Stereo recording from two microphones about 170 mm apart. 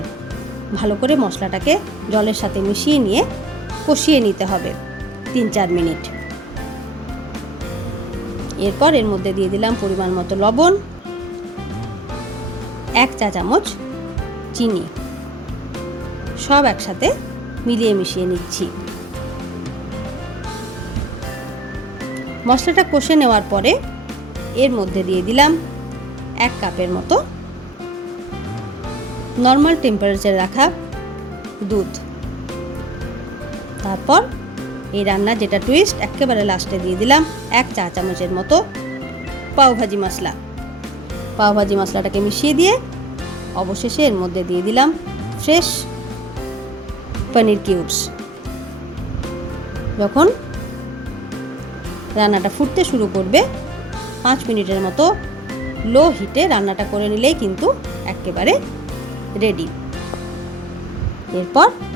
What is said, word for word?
ভালো করে মশলাটাকে জলের সাথে মিশিয়ে নিয়ে কষিয়ে নিতে হবে তিন চার মিনিট। এরপর এর মধ্যে দিয়ে দিলাম পরিমাণ মতো লবণ, এক চা চামচ চিনি, সব একসাথে মিলিয়ে মিশিয়ে নিচ্ছি। মশলাটা কষে নেওয়ার পরে এর মধ্যে দিয়ে দিলাম এক কাপের মতো নর্মাল টেম্পারেচারে রাখা দুধ। তারপর এই রান্নার যেটা টুইস্ট, একেবারে লাস্টে দিয়ে দিলাম এক চা চামচের মতো পাওভাজি মশলা। পাওভাজি মশলাটাকে মিশিয়ে দিয়ে অবশেষে এর মধ্যে দিয়ে দিলাম ফ্রেশ পনির কিউবস। যখন রান্নাটা ফুটতে শুরু করবে পাঁচ মিনিটের মতো লো হিটে রান্নাটা করে নিলেই কিন্তু একেবারে রেডি। এরপর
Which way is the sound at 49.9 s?
30° right (ahead or behind).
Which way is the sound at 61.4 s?
25° right (ahead or behind).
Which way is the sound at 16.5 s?
40° right (ahead or behind).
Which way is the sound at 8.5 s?
35° right (ahead or behind).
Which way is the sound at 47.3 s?
40° right (ahead or behind).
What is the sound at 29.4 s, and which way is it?
Speech, 40° right (ahead or behind).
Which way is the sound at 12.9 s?
40° right (ahead or behind).